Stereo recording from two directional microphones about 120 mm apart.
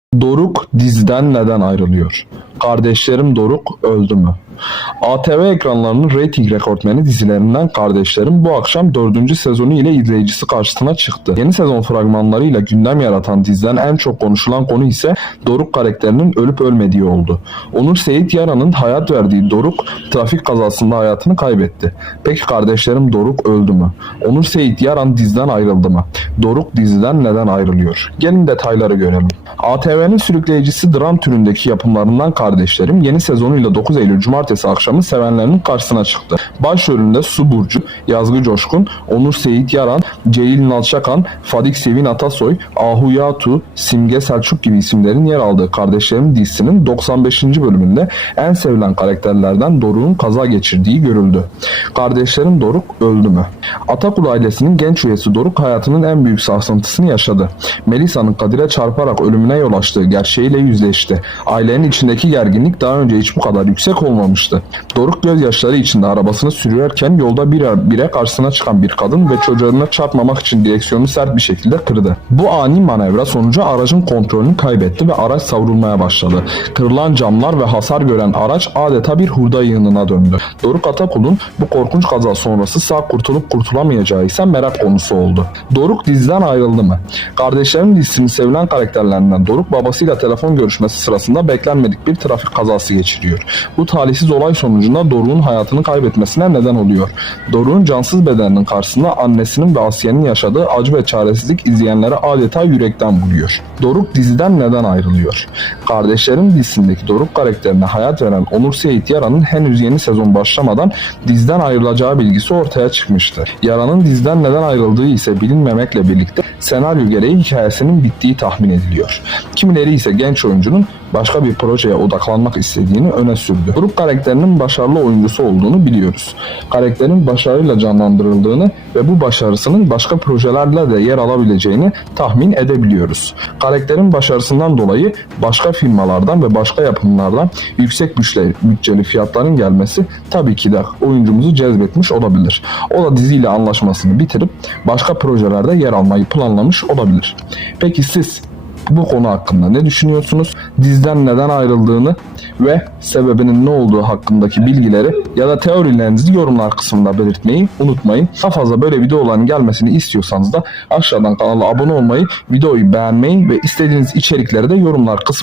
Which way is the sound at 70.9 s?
35° right (ahead or behind).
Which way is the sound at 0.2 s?
40° right (ahead or behind).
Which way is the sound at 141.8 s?
35° right (ahead or behind).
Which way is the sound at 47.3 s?
40° right (ahead or behind).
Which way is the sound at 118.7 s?
40° right (ahead or behind).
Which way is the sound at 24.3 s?
40° right (ahead or behind).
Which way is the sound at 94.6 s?
40° right (ahead or behind).